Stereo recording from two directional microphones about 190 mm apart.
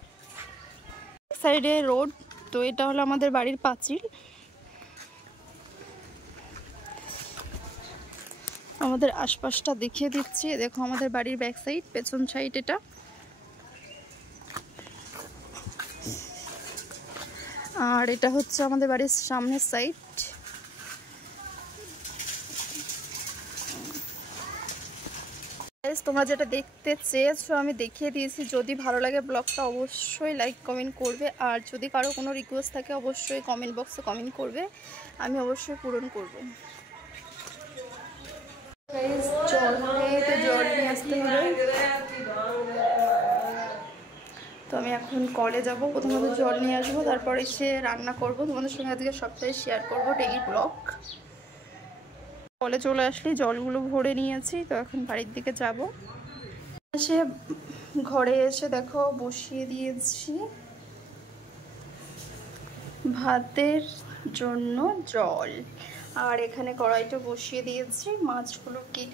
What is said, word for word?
সাইডে রোড, তো এটা হলো আমাদের বাড়ির পাঁচিল। আমাদের আশপাশটা দেখিয়ে দিচ্ছি, দেখো আমাদের বাড়ির ব্যাক সাইড, পেছন সাইড এটা। আর এটা হচ্ছে আমাদের বাড়ির সামনের সাইড। তোমরা যেটা দেখতে চেয়েছো আমি দেখিয়ে দিয়েছি। যদি ভালো লাগে ব্লগটা অবশ্যই লাইক কমেন্ট করবে, আর যদি কারো কোনো রিকোয়েস্ট থাকে অবশ্যই কমেন্ট বক্সে কমেন্ট করবে, আমি অবশ্যই পূরণ করব। জল নেই, তো জল নিয়ে আসতে হবে। তো আমি এখন কলে যাবো, প্রথমত জল নিয়ে আসবো, তারপর এসে রান্না করব। তোমাদের সঙ্গে আজকে সপ্তাহে শেয়ার করব ডেইলি ব্লগ। কলে চলে আসলে জলগুলো ভরে নিয়েছি, তো এখন বাড়ির দিকে যাব। এসে ঘরে এসে দেখো বসিয়ে দিয়েছি ভাতের জন্য জল, আর এখানে কড়াইটা বসিয়ে দিয়েছি, মাছগুলো কেটে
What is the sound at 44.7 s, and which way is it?
Speech, 10° left (ahead or behind).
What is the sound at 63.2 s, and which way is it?
A woman's voice, 5° left (ahead or behind).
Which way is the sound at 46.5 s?
10° left (ahead or behind).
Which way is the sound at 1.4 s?
10° left (ahead or behind).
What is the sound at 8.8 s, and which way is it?
A woman's voice, 5° left (ahead or behind).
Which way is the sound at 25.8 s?
10° left (ahead or behind).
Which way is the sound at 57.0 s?
5° left (ahead or behind).